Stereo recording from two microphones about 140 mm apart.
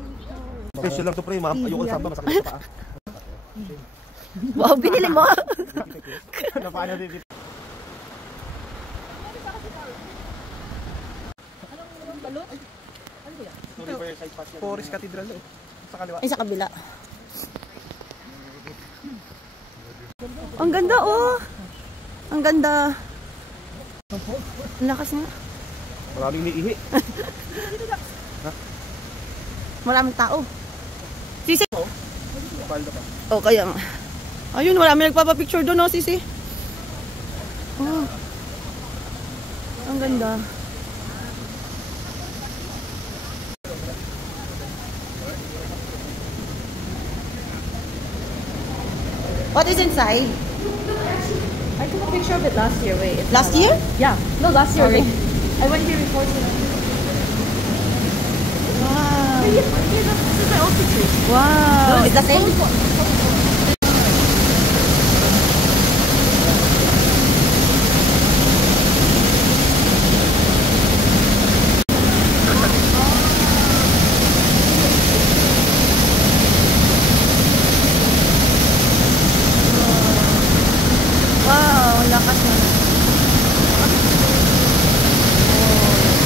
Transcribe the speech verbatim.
Special lang to pre, ma'am. Ayoko samba, masakit sa paa. Wow, binili mo. Napaan natin dito? Anong balot? Ano ba yan? Forest Cathedral eh. Sa kaliwa. Ay, sa kabila. Ang ganda oh. Ang ganda. Ang lakas nga. Maraming niihi. Ha? Maraming tao. Sisi. Oh, kaya nga. Ayun, marami nagpapapicture doon, no, Sisi. Oh. Ang ganda. What is inside? I took a picture of it last year. Wait. Last year? Yeah. No, last year. Sorry. I went here before. Wow. This is my old picture. Wow. No, it's the same? Wow, lakas na.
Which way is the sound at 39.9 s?
20° right (ahead or behind).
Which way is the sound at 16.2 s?
25° left (ahead or behind).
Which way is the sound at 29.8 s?
25° right (ahead or behind).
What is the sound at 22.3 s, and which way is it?
A woman's voice, 25° right (ahead or behind).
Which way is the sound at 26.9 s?
20° right (ahead or behind).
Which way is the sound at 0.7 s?
15° left (ahead or behind).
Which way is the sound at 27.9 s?
5° left (ahead or behind).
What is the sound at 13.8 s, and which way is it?
Speech, 5° left (ahead or behind).